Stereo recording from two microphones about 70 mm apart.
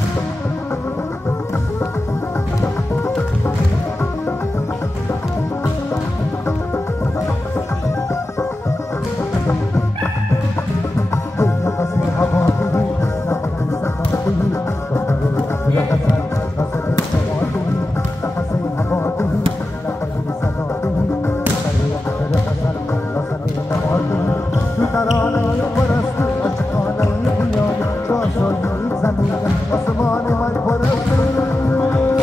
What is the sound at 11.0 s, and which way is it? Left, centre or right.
Music, left.